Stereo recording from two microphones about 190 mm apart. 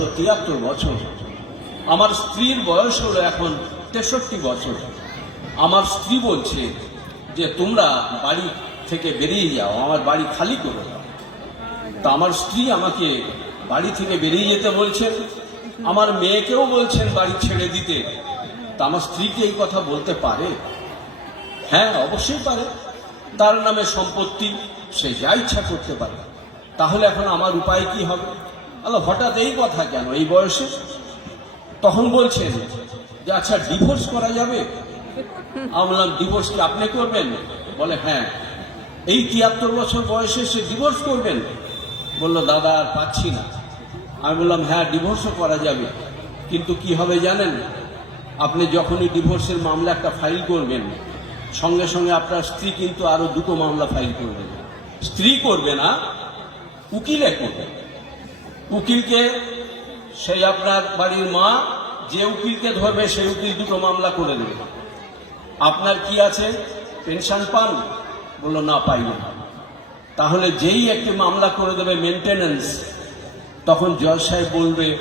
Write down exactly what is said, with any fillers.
তিয়াত্তর বছর, আমার স্ত্রীর বয়স হলো এখন তেষট্টি বছর। আমার স্ত্রী বলছে যে তোমরা বাড়ি থেকে বেরিয়ে যাও, আমার বাড়ি খালি করে দাও। তা আমার স্ত্রী আমাকে বাড়ি থেকে বেরিয়ে যেতে বলছেন, আমার মেয়েকেও বলছেন বাড়ি ছেড়ে দিতে। তা আমার স্ত্রী কি এই কথা বলতে পারে? হ্যাঁ, অবশ্যই পারে। তার নামে সম্পত্তি, সে যা ইচ্ছা করতে পারে। তাহলে এখন আমার উপায় কি হবে? আল্লাহ, হঠাৎ এই কথা কেন এই বয়সে? তখন বলছেন যে আচ্ছা ডিভোর্স করা যাবে। আমি বললাম ডিভোর্স কি আপনি করবেন? বলে হ্যাঁ। এই তিয়াত্তর বছর বয়সে সে ডিভোর্স করবেন? বলল দাদা আর পাচ্ছি না। আমি বললাম হ্যাঁ, ডিভোর্সও করা যাবে, কিন্তু কি হবে জানেন? আপনি যখনই ডিভোর্সের মামলা একটা ফাইল করবেন, সঙ্গে সঙ্গে আপনার স্ত্রী কিন্তু আরো দুটো মামলা ফাইল করবেন। স্ত্রী করবে না, উকিলে করবে। উকিলকে, সেই আপনার বাড়ির মা যে উকিলকে ধরবে সেই উকিল দুটো মামলা করে দেবে। আপনার কি আছে, পেনশন পান? বলল না, পাই না। তাহলে যেই একটি মামলা করে দেবে মেনটেনেন্স, তখন জজ সাহেব বলবে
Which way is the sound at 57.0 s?
35° left (ahead or behind).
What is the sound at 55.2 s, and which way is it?
A man's voice, 35° left (ahead or behind).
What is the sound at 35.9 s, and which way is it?
A man's voice, 35° left (ahead or behind).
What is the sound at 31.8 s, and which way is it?
A man's voice, 35° left (ahead or behind).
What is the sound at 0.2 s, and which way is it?
A man's voice, 35° left (ahead or behind).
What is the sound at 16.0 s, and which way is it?
A man's voice, 35° left (ahead or behind).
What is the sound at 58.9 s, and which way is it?
A man's voice, 35° left (ahead or behind).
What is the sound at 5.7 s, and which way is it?
A man's voice, 30° left (ahead or behind).